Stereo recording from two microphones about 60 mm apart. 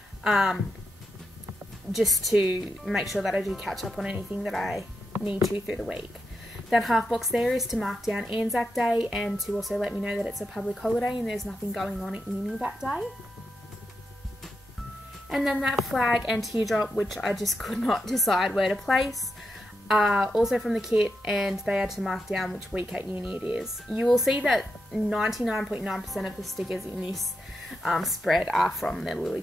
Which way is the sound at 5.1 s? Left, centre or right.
Right.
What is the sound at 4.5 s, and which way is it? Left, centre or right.
A woman's voice, centre.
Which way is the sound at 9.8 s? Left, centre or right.
Centre.